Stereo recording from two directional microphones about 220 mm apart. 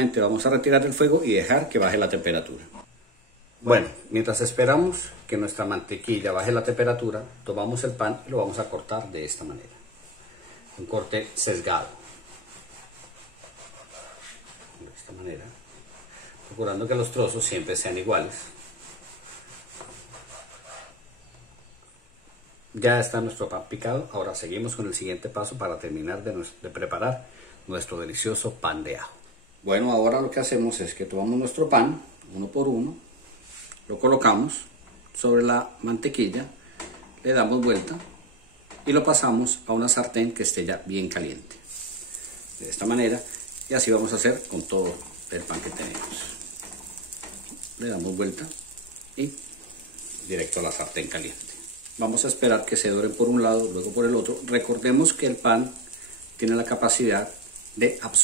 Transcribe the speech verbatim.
Vamos a retirar el fuego y dejar que baje la temperatura. Bueno, mientras esperamos que nuestra mantequilla baje la temperatura, tomamos el pan y lo vamos a cortar de esta manera. Un corte sesgado. De esta manera. Procurando que los trozos siempre sean iguales. Ya está nuestro pan picado. Ahora seguimos con el siguiente paso para terminar de, de preparar nuestro delicioso pan de ajo. Bueno, ahora lo que hacemos es que tomamos nuestro pan, uno por uno, lo colocamos sobre la mantequilla, le damos vuelta y lo pasamos a una sartén que esté ya bien caliente. De esta manera, y así vamos a hacer con todo el pan que tenemos. Le damos vuelta y directo a la sartén caliente. Vamos a esperar que se doren por un lado, luego por el otro. Recordemos que el pan tiene la capacidad de absorber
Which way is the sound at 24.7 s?
10° right (ahead or behind).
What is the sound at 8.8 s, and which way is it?
Speech, 25° right (ahead or behind).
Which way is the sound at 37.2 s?
55° right (ahead or behind).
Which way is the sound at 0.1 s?
55° right (ahead or behind).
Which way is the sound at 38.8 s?
55° right (ahead or behind).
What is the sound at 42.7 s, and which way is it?
Speech, 50° right (ahead or behind).